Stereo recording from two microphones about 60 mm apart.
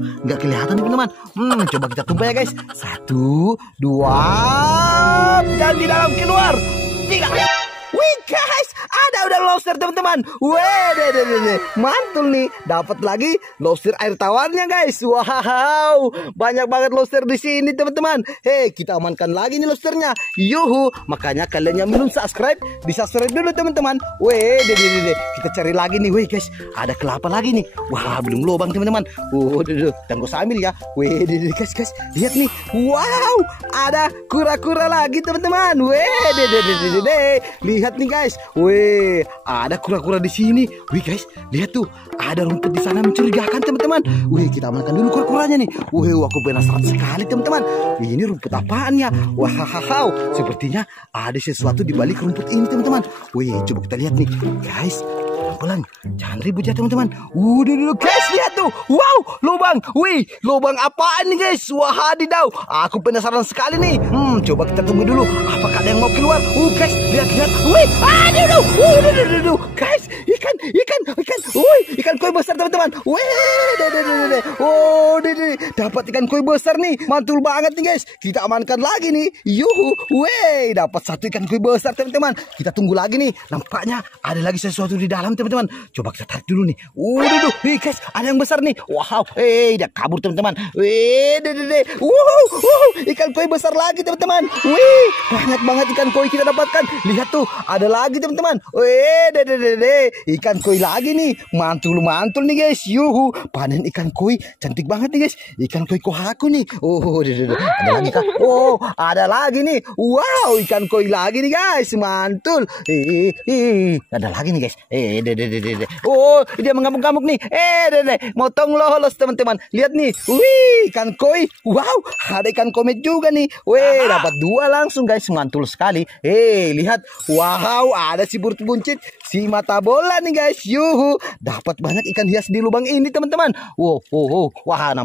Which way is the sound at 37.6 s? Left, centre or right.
Left.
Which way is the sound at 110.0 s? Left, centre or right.
Left.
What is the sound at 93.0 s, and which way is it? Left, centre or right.
Speech, left.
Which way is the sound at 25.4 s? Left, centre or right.
Left.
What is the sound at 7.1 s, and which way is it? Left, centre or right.
Music, left.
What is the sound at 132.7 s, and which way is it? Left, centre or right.
Speech, left.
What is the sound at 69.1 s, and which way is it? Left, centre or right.
Speech, left.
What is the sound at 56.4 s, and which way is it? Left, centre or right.
A man's voice, left.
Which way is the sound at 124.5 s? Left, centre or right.
Left.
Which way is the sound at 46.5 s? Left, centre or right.
Left.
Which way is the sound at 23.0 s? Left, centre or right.
Left.